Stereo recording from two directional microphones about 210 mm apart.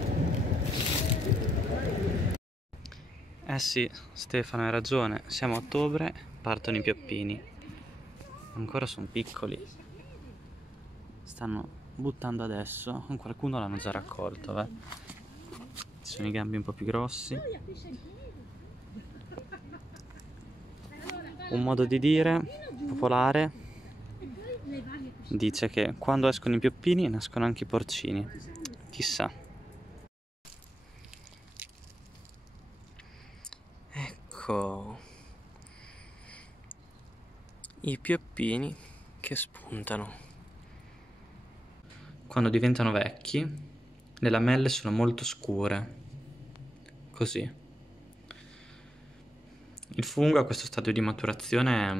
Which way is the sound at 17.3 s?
50° left (ahead or behind).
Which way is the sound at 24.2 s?
50° left (ahead or behind).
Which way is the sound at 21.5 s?
5° right (ahead or behind).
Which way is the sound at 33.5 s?
5° left (ahead or behind).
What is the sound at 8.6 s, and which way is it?
Speech, centre (ahead or behind).